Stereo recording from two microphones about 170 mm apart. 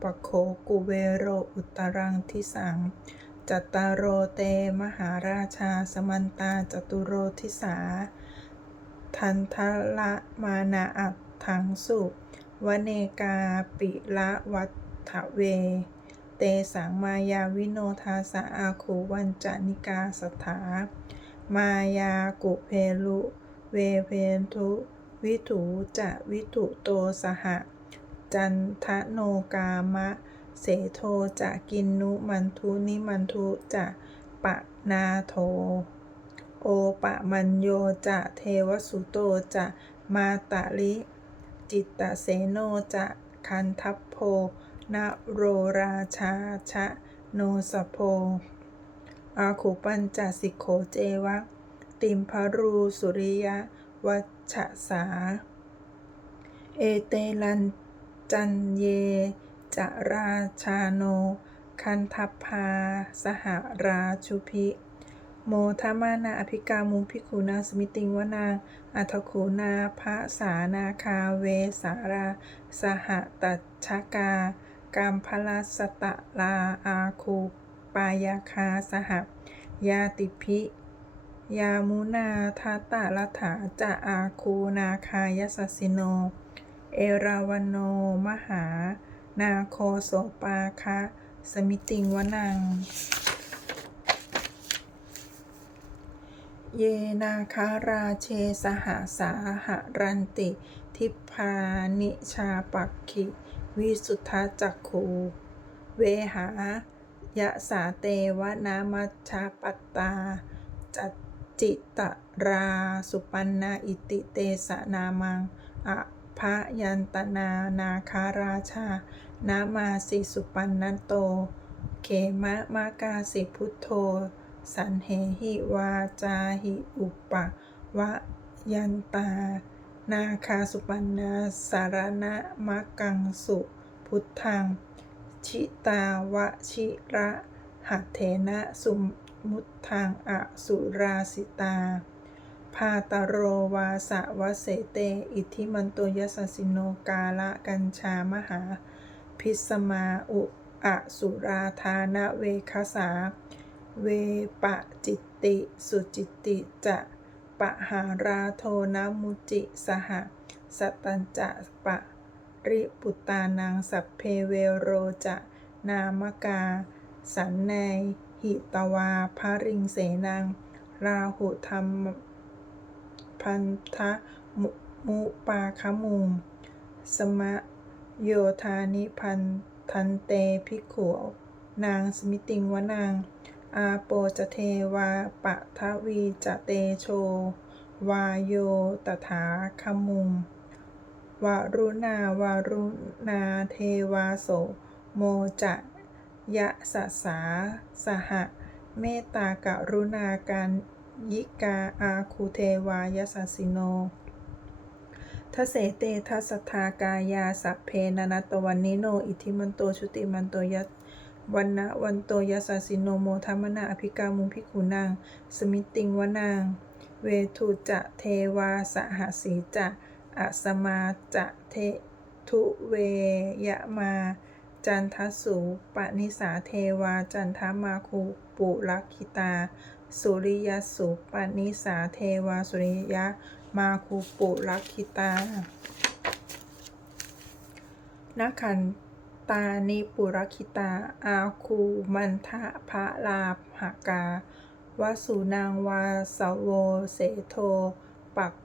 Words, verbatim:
ปโคกุเวโรอุตรังทิสังจัตตารโรเตมหาราชาสมันตาจตุโรทิสาทันทละมานาอัตถังสุวเนกาปิละวัฏฐเวเตสังมายาวิโนทาสะอาคูวันจานิกาสถามายากุเพลุเวเพนทุวิถูจะวิถุโตสหจันทโนกามะเสโทจะกินนุมันทุนิมันทุจะปะนาโทโอปะมัญโยจะเทวสุโตจะมาตาลิจิตตเสโนจะคันทัพโพนะโรราชาชะโนสโพอาคูปัญจสิกโขเจวะติมพรูสุริยวัชชะสาเอเตลันจันเยจะราชาโนคันทัพพาสหราชุพิโมทมานาอภิกามุภิกขุนาสมิติงวนาอัทขุนาภะสานาคาเวสาราสหตัชชกากามพลสตะลาอาคูปายาคาสหยาติภิยามุนาทัตตะรัฐาจะอาคูนาคายสัสสิโนเอราวันโนมหานาโคโสปาคะสมิติงวนังเยนาคาราเชสหาสาหรันติทิพานิชาปักขิวิสุทธจักคูเวหายะสาเตวนามัชชาปัตตาจัตจิตราสุปันนาอิติเตสนามังอภยันตนานาคาราชานามาสิสุปันนโตเขมะมากาสิพุทโธสันเหหิวาจาหิอุปะวะยันตานาคาสุปันนาสารณะมะกังสุพุทธังชิตาวะชิระหัตเถนะสุมุตทังอสุราสิตาพาตโรวาสะวะเสเตอิทิมันโตยัสสิโนกาละกัญชามหาพิสมาอุอสุราธานะเวคสาเวปะจิตติสุจิตติจะปะหาราโทนะมุจิสหสัตตัญจะปะริปุตตานังสัพเพเวโรจะนามกาสันในหิตวาภริงเสนังราหุธรรมพันธะมุปาคมุงสมะโยธานิพันทันเตภิกขุนางสมิติงวนางอาโปจะเทวาปะทวีจะเตโชวาโยตถาคมุงวารุณาวารุณาเทวาโสโมจะยะสสาสหเมตตากรุณาการยิกาอาคูเทวายสสิโนทเสเตทัสทากายาสัพเพนันตวันนิโนอิทิมันโตชุติมันโตยัตวันนะวันโตยัสสิโนโมทัมมนาอภิกามุภิกขุนางสมิติงวนางเวทุจะเทวาสหสีจะอสมาจะเททุเวยะมาจันทสุปนิสาเทวาจันทมาคูปุลักขิตาสุริยสุปนิสาเทวาสุริยะมาคูปุลักขิตานักขันตานิปุรักขิตาอาคูมันทะพะลาภกาวสุนางวาสโวเสโทปัก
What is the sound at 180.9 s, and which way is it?
Speech, 5° right (ahead or behind).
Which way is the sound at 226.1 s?
10° right (ahead or behind).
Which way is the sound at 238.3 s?
5° right (ahead or behind).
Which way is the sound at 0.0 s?
Centre (ahead or behind).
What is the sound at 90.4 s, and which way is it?
Speech, 5° right (ahead or behind).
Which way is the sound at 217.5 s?
10° right (ahead or behind).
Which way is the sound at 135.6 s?
Centre (ahead or behind).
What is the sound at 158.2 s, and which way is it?
Speech, centre (ahead or behind).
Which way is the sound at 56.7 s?
5° right (ahead or behind).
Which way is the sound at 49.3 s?
5° right (ahead or behind).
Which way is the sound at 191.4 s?
5° right (ahead or behind).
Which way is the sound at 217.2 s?
5° left (ahead or behind).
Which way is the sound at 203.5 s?
10° right (ahead or behind).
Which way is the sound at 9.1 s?
5° right (ahead or behind).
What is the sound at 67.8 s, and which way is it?
Speech, 5° right (ahead or behind).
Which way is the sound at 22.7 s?
5° right (ahead or behind).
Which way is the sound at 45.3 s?
5° right (ahead or behind).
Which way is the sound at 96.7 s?
Centre (ahead or behind).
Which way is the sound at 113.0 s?
Centre (ahead or behind).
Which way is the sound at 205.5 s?
10° right (ahead or behind).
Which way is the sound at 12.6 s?
Centre (ahead or behind).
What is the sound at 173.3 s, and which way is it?
Speech, 5° right (ahead or behind).